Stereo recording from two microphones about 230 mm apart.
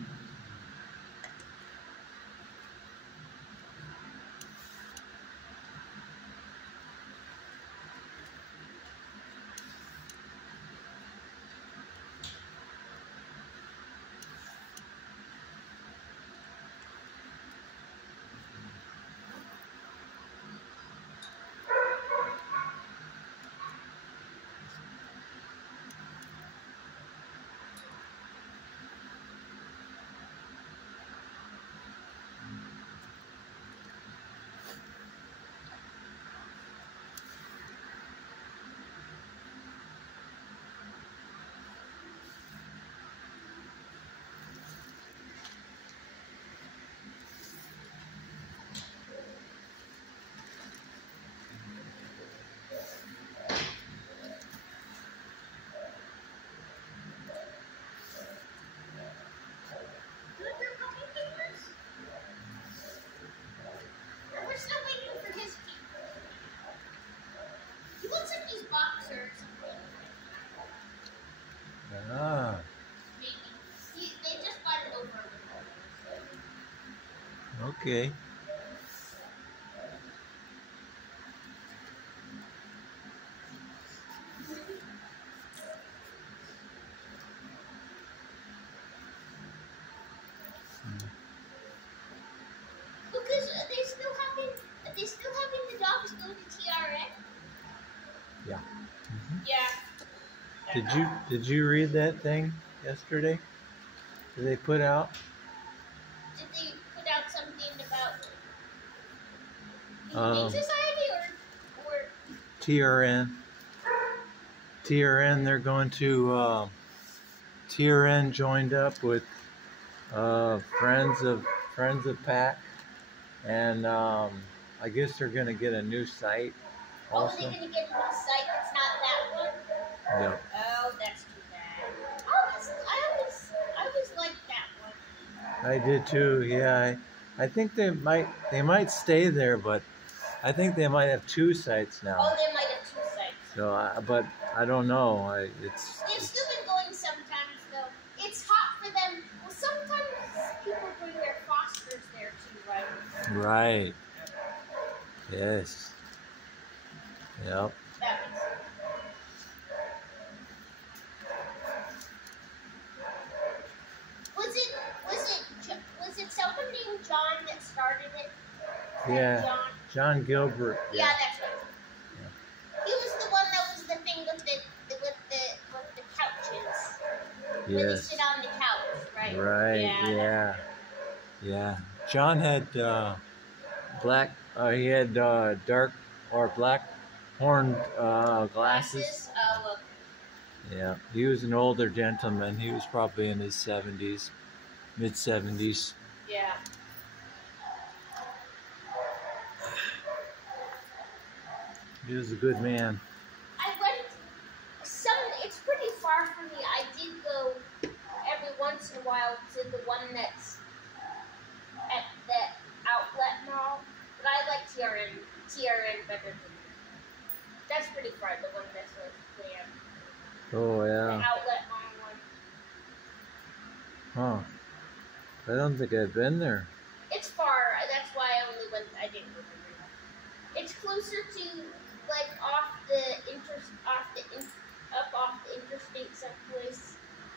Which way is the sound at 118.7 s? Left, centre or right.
Centre.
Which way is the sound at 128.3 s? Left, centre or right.
Left.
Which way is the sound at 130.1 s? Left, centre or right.
Left.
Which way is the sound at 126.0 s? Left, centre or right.
Left.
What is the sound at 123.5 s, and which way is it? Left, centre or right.
Speech, centre.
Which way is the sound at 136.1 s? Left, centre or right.
Left.